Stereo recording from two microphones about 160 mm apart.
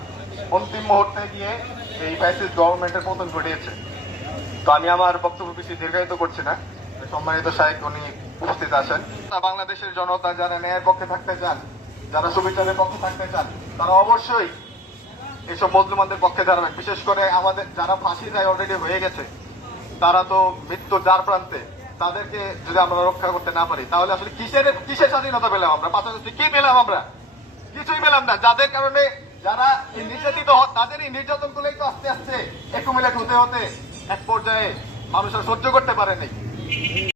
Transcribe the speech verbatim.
অন্তিম মুহূর্তে গিয়ে এই ফ্যাসিস্ট গভর্নমেন্টের পতন ঘটিয়েছে। তো আমি আমার বক্তব্য বেশি দীর্ঘায়িত করছি না, সম্মানিত শাহেখ উনি উপস্থিত আছেন। বাংলাদেশের জনতা যারা ন্যায়ের পক্ষে থাকতে চান, যারা সুবিচারের পক্ষে থাকতে চান, তারা অবশ্যই এসব মজলুমদের পক্ষে দাঁড়াবেন। বিশেষ করে আমাদের যারা ফাঁসি যায় অলরেডি হয়ে গেছে, তারা তো মৃত্যুর দ্বার প্রান্তে, তাদেরকে যদি আমরা রক্ষা করতে না পারি তাহলে আসলে কিসের কিসের স্বাধীনতা পেলাম আমরা? পাশাপাশি কি পেলাম আমরা? কিছুই পেলাম না। যাদের কারণে যারা নির্যাতিত তাদের এই নির্যাতন গুলোই তো আস্তে আস্তে একটু মিলেট হতে হতে এক পর্যায়ে মানুষ আর সহ্য করতে পারে নাই।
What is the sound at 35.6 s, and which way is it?
A man's voice, 20° left (ahead or behind).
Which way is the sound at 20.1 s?
20° left (ahead or behind).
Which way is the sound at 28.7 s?
20° left (ahead or behind).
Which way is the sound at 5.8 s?
25° left (ahead or behind).